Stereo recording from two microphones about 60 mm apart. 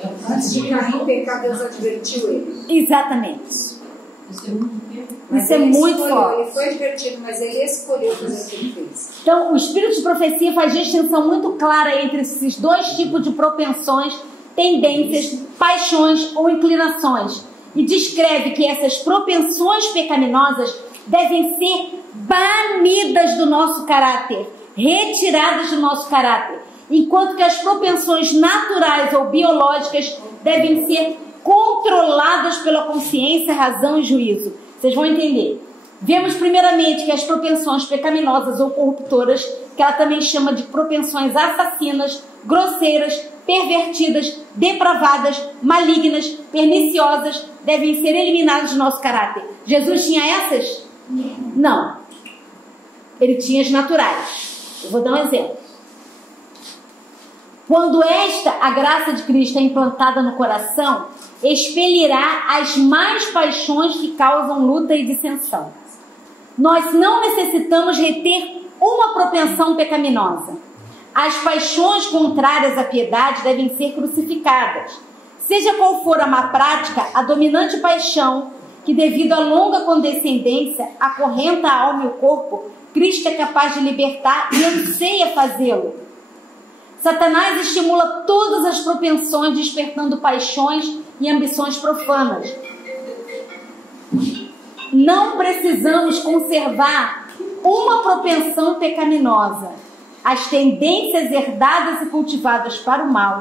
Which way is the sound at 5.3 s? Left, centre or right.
Right.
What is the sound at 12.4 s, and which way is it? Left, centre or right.
A woman's voice, right.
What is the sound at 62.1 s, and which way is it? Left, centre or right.
A woman's voice, centre.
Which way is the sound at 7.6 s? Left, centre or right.
Left.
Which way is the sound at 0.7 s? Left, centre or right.
Left.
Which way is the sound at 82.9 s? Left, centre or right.
Right.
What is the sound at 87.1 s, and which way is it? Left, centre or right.
A woman's voice, centre.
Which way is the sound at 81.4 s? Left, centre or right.
Right.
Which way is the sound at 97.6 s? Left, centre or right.
Centre.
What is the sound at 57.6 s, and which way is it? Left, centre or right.
A woman's voice, right.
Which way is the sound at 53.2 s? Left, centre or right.
Centre.